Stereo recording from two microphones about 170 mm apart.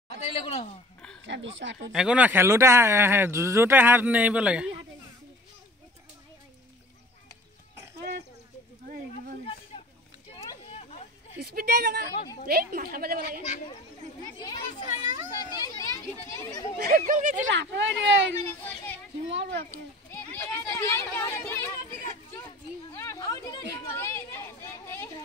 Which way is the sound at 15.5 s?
20° left (ahead or behind).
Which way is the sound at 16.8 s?
55° right (ahead or behind).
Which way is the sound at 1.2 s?
90° right.